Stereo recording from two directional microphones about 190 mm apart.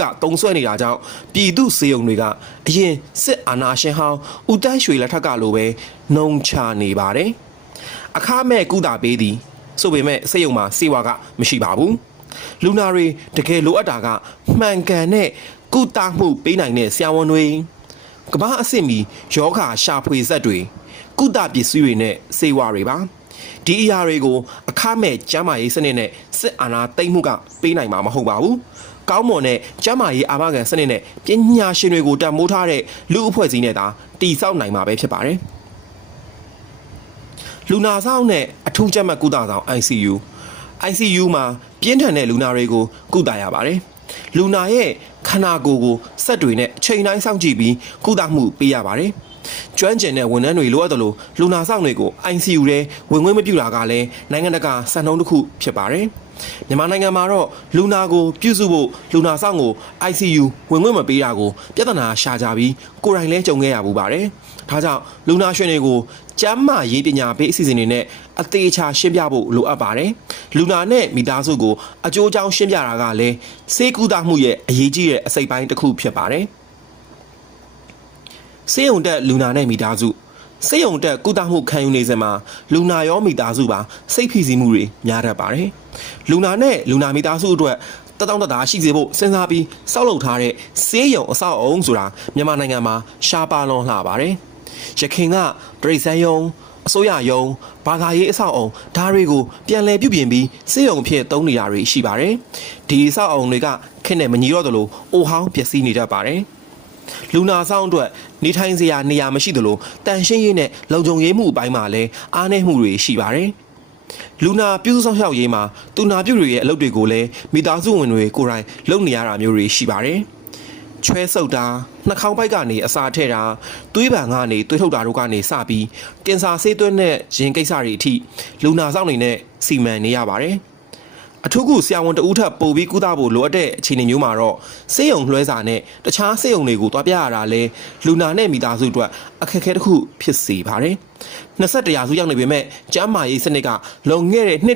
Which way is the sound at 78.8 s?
35° right (ahead or behind).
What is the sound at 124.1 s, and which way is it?
Speech, 40° right (ahead or behind).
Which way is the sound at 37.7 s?
40° right (ahead or behind).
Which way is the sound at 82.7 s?
40° right (ahead or behind).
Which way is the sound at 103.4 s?
40° right (ahead or behind).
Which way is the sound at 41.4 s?
40° right (ahead or behind).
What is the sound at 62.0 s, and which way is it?
A man's voice, 35° right (ahead or behind).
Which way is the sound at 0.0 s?
40° right (ahead or behind).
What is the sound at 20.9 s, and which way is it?
Speech, 40° right (ahead or behind).